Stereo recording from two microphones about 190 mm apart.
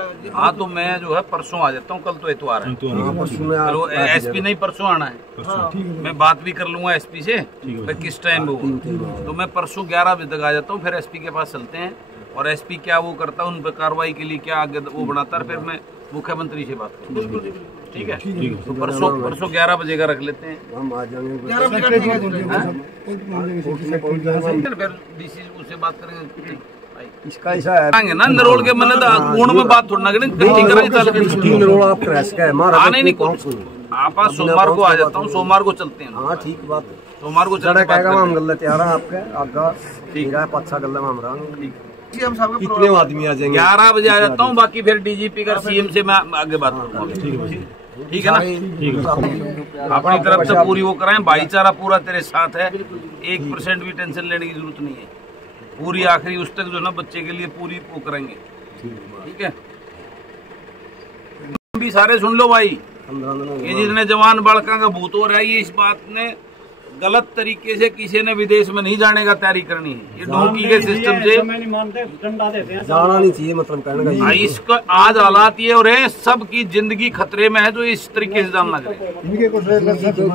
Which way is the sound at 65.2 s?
50° right (ahead or behind).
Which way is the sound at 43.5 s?
20° right (ahead or behind).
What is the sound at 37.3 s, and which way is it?
A man's voice, centre (ahead or behind).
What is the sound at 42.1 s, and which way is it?
A man's voice, 15° left (ahead or behind).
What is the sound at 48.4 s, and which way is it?
A man's voice, 25° right (ahead or behind).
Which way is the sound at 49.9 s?
5° right (ahead or behind).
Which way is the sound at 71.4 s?
50° left (ahead or behind).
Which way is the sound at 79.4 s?
50° left (ahead or behind).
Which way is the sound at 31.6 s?
10° right (ahead or behind).